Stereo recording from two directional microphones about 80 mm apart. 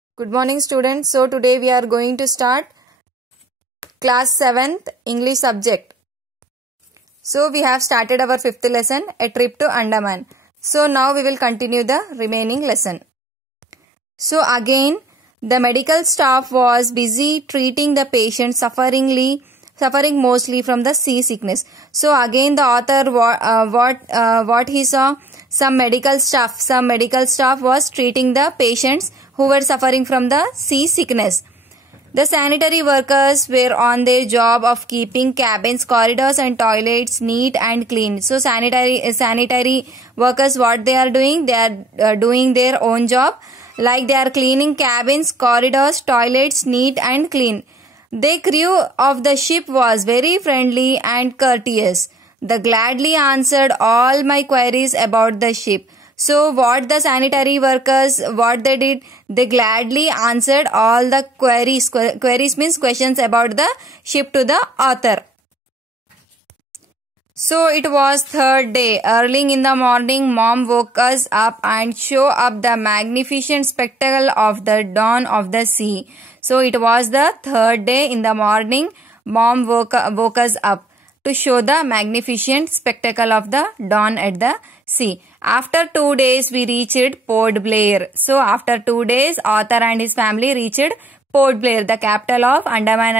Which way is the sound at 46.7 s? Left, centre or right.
Right.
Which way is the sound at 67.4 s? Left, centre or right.
Right.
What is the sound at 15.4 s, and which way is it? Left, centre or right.
A woman's voice, right.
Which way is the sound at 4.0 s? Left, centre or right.
Right.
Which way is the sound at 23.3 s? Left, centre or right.
Right.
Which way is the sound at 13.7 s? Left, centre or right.
Right.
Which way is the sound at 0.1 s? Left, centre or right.
Right.